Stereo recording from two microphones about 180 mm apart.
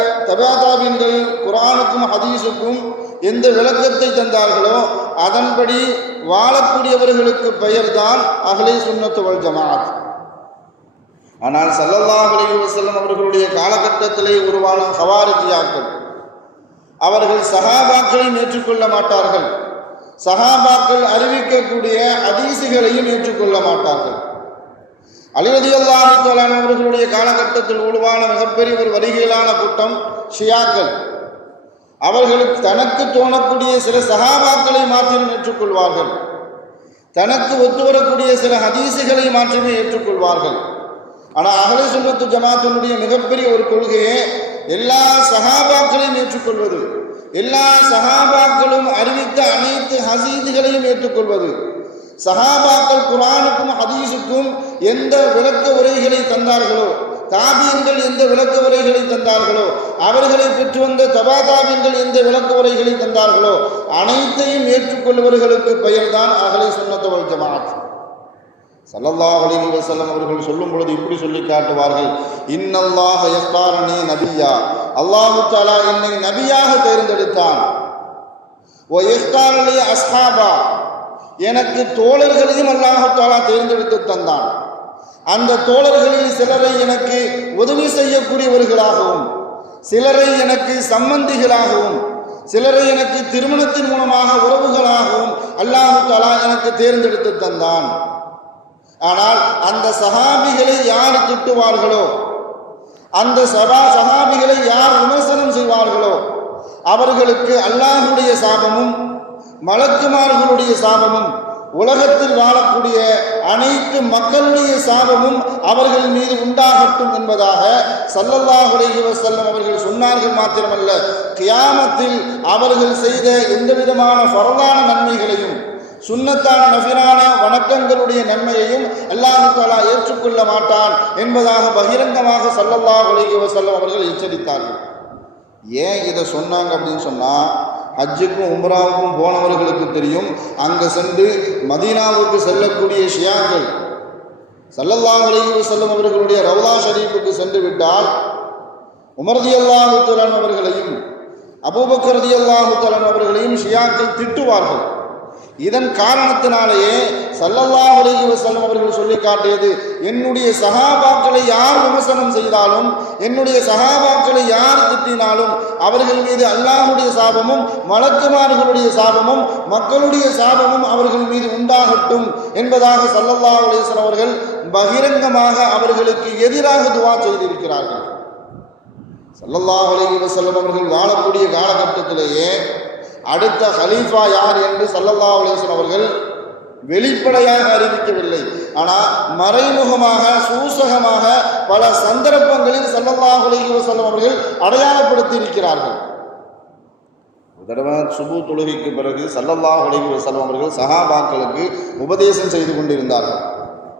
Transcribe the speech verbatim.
தபாதாபின்கள் குர்ஆனுக்கும் ஹதீஸுக்கும் எந்த விளக்கத்தை தந்தார்களோ அதன்படி வாழக்கூடியவர்களுக்கு பெயர்தான் அஹ்லே சுன்னத் வல் ஜமாஅத். ஆனால் ஸல்லல்லாஹு அலைஹி வஸல்லம் அவர்களுடைய காலகட்டத்திலே உருவான ஹவாரிஜியாக்கள் அவர்கள் சஹாபாக்களையும் ஏற்றுக்கொள்ள மாட்டார்கள், சஹாபாக்கள் அறிவிக்கக்கூடிய ஹதீஸுகளையும் ஏற்றுக்கொள்ள மாட்டார்கள். அலி ரலியல்லாஹு தஆலா அவர்களுடைய காலகட்டத்தில் உருவான மிகப்பெரிய ஒரு வரிகளான கூட்டம் ஷியாக்கள். அவர்களுக்கு தனக்கு தோணக்கூடிய சில சஹாபாக்களை மாத்திரம் ஏற்றுக்கொள்வார்கள், தனக்கு ஒத்து வரக்கூடிய சில ஹதீஸுகளை மாற்றமே ஏற்றுக்கொள்வார்கள். ஆனால் அஹ்லே சுன்னத் ஜமாஅத்தினுடைய மிகப்பெரிய ஒரு கொள்கையே எல்லா சஹாபாக்களையும் ஏற்றுக்கொள்வது, எல்லா சஹாபாக்களும் அறிவித்த அனைத்து ஹதீஸுகளையும் ஏற்றுக்கொள்வது. சஹாபாக்கள் குர்ஆனுக்கும் ஹதீஸுக்கும் எந்த விளக்க உரைகளை தந்தார்களோ, தாபீன்கள் எந்த விளக்க உரைகளை தந்தார்களோ, அவர்களை பெற்று வந்த தபாதாபீன்கள் எந்த விளக்க உரைகளை தந்தார்களோ அனைத்தையும் ஏற்றுக்கொள்வர்களுக்கு பெயர்தான் அஹ்லே சுன்னத் வல் ஜமாஅத். ஸல்லல்லாஹு அலைஹி வஸல்லம் அவர்கள் சொல்லும் பொழுது இப்படி சொல்லி காட்டுவார்கள், இன்னல்லாஹ யஸ்தாரனி நபியா, அல்லாஹ் தஆலா என்னை நபியாக தேர்ந்தெடுத்தான். வ யஸ்தாரலி அஸ்ஹாபா, எனக்கு தோழர்களையும் அல்லாஹ் தஆலா தேர்ந்தெடுத்து தந்தான். அந்த தோழர்களில் சிலரை எனக்கு உதவி செய்யக்கூடியவர்களாகவும், சிலரை எனக்கு சம்பந்திகளாகவும், சிலரை எனக்கு திருமணத்தின் மூலமாக உறவுகளாகவும் அல்லாஹ் தஆலா எனக்கு தேர்ந்தெடுத்து தந்தான். ஆனால் அந்த சஹாபிகளை யார் திட்டுவார்களோ, அந்த சபா சஹாபிகளை யார் விமர்சனம் செய்வார்களோ அவர்களுக்கு அல்லாஹ்வுடைய சாபமும் மலக்குமார்களுடைய சாபமும் உலகத்தில் வாழக்கூடிய அனைத்து மக்களுடைய சாபமும் அவர்கள் மீது உண்டாகட்டும் என்பதாக ஸல்லல்லாஹு அலைஹி வஸல்லம் அவர்கள் சொன்னார்கள். மாத்திரமல்ல, கியாமத்தில் அவர்கள் செய்த எந்த விதமான ஃபர்லான நன்மைகளையும் சுன்னத்தான நஃபிலான வணக்கங்களுடைய நன்மையையும் அல்லாஹ் தஆலா ஏற்றுக்கொள்ள மாட்டான் என்பதாக பகிரங்கமாக ஸல்லல்லாஹு அலைஹி வஸல்லம் அவர்கள் எச்சரித்தார்கள். ஏன் இதை சொன்னாங்க அப்படின்னு சொன்னால், ஹஜ்ஜுக்கும் உம்ராவுக்கும் போனவர்களுக்கு தெரியும், அங்கே சென்று மதீனாவுக்கு செல்லக்கூடிய ஷியாக்கள் ஸல்லல்லாஹு அலைஹி வஸல்லம் அவர்களுடைய ரவுலா ஷரீஃபுக்கு சென்று விட்டால் உமர் ரலியல்லாஹு தஆலா அவர்களையும் அபூபக்கர் ரலியல்லாஹு தஆலா அவர்களையும் ஷியாக்கள் திட்டுவார்கள். இதன் காரணத்தினாலேயே ஸல்லல்லாஹு அலைஹி வஸல்லம் அவர்கள் சொல்லி காட்டியது, என்னுடைய சஹாபாக்களை யார் விமர்சனம் செய்தாலும், என்னுடைய சஹாபாக்களை யார் திட்டினாலும் அவர்கள் மீது அல்லாஹ்வுடைய சாபமும் மலக்குமார்களுடைய சாபமும் மக்களுடைய சாபமும் அவர்கள் மீது உண்டாகட்டும் என்பதாக ஸல்லல்லாஹு அலைஹி வஸல்லம் அவர்கள் பகிரங்கமாக அவர்களுக்கு எதிராக துஆ செய்திருக்கிறார்கள். ஸல்லல்லாஹு அலைஹி வஸல்லம் அவர்கள் வாழக்கூடிய காலகட்டத்திலேயே அடுத்த ஹலீஃபா யார் என்று ஸல்லல்லாஹு அலைஹி வஸல்லம் அவர்கள் வெளிப்படையாக அறிவிக்கவில்லை. ஆனால் மறைமுகமாக சூசகமாக பல சந்தர்ப்பங்களில் ஸல்லல்லாஹு அலைஹி வஸல்லம் அவர்கள் அடையாளப்படுத்தி இருக்கிறார்கள். ஒரு தடவை சுபு தொழுகைக்கு பிறகு ஸல்லல்லாஹு அலைஹி வஸல்லம் அவர்கள் சஹாபாக்களுக்கு உபதேசம் செய்து கொண்டிருந்தார்கள்.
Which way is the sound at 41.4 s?
45° left (ahead or behind).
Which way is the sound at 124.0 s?
35° left (ahead or behind).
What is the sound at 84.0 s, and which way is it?
A man's voice, 35° left (ahead or behind).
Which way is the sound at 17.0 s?
40° left (ahead or behind).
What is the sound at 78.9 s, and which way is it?
A man's voice, 40° left (ahead or behind).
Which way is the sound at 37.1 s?
50° left (ahead or behind).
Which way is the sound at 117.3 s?
40° left (ahead or behind).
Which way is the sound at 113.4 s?
40° left (ahead or behind).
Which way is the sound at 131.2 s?
40° left (ahead or behind).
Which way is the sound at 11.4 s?
40° left (ahead or behind).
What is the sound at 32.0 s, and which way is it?
A man's voice, 40° left (ahead or behind).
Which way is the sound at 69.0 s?
35° left (ahead or behind).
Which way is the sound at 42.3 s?
35° left (ahead or behind).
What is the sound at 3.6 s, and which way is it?
A man's voice, 45° left (ahead or behind).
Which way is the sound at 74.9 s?
35° left (ahead or behind).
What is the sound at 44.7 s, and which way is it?
A man's voice, 35° left (ahead or behind).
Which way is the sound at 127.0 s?
35° left (ahead or behind).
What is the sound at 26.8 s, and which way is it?
A man's voice, 45° left (ahead or behind).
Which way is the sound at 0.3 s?
40° left (ahead or behind).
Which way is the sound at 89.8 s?
40° left (ahead or behind).